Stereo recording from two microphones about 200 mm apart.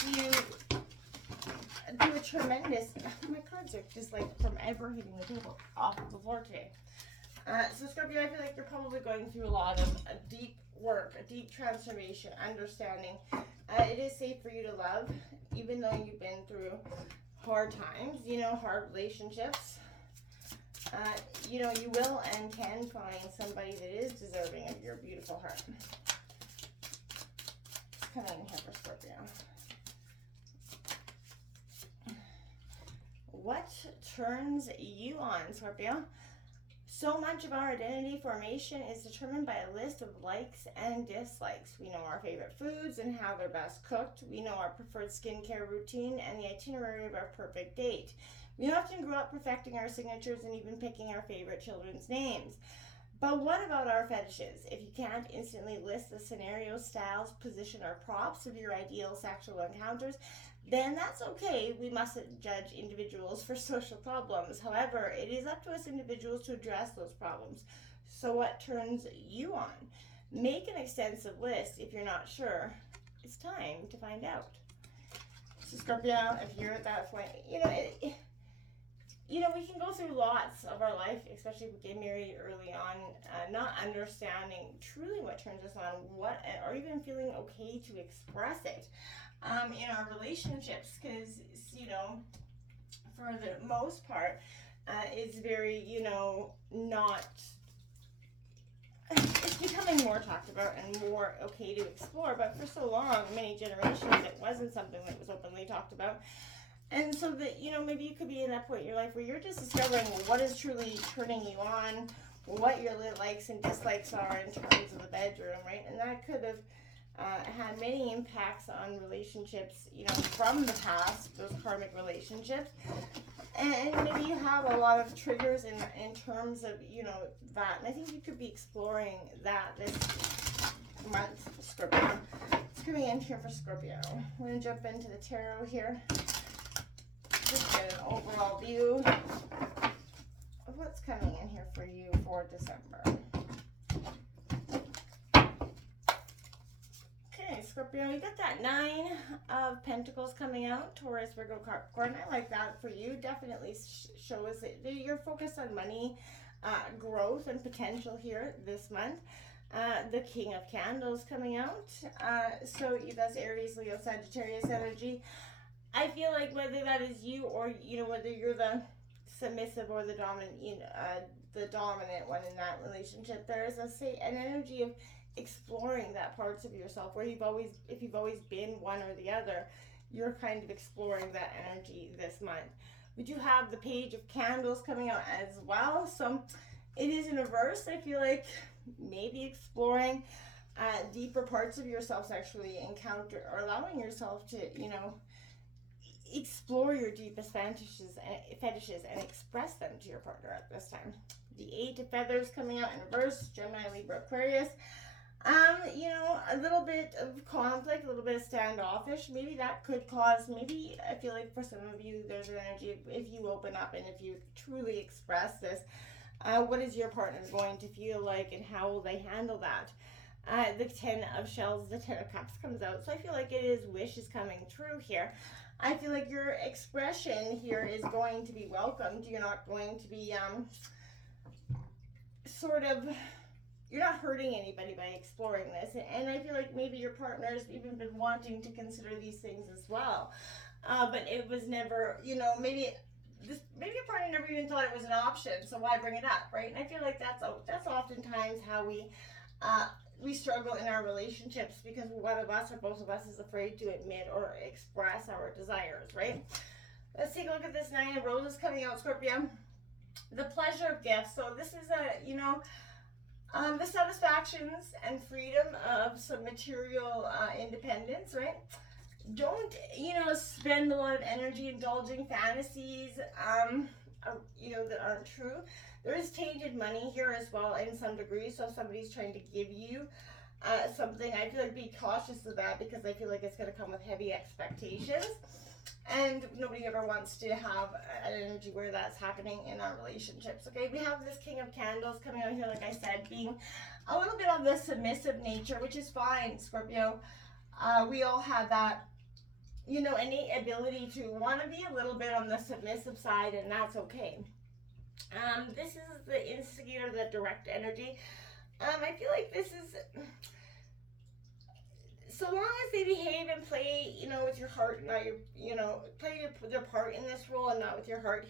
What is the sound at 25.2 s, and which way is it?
Shuffling cards, 25° right (ahead or behind).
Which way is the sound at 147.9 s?
30° right (ahead or behind).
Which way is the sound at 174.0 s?
35° right (ahead or behind).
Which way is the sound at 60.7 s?
30° right (ahead or behind).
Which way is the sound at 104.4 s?
35° right (ahead or behind).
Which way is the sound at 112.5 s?
30° right (ahead or behind).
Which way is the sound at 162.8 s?
40° right (ahead or behind).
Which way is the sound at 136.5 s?
20° right (ahead or behind).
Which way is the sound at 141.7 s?
15° right (ahead or behind).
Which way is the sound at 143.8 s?
15° right (ahead or behind).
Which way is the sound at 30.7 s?
25° right (ahead or behind).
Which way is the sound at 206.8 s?
35° right (ahead or behind).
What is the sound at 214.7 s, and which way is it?
A woman's voice, 30° right (ahead or behind).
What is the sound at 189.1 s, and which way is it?
A woman's voice, 30° right (ahead or behind).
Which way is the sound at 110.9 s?
20° right (ahead or behind).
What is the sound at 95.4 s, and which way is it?
A woman's voice, 40° right (ahead or behind).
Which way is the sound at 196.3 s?
30° right (ahead or behind).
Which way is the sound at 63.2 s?
30° right (ahead or behind).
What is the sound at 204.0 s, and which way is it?
A woman's voice, 30° right (ahead or behind).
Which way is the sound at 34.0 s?
30° right (ahead or behind).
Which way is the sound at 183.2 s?
35° right (ahead or behind).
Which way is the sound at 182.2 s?
40° right (ahead or behind).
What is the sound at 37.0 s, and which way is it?
Speech, 30° right (ahead or behind).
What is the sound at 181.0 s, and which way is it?
A woman's voice, 35° right (ahead or behind).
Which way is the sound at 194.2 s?
30° right (ahead or behind).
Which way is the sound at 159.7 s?
35° right (ahead or behind).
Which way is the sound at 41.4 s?
35° right (ahead or behind).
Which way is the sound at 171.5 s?
35° right (ahead or behind).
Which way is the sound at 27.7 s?
30° right (ahead or behind).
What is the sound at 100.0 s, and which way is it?
A woman's voice, 30° right (ahead or behind).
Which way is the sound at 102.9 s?
35° right (ahead or behind).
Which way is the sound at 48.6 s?
30° right (ahead or behind).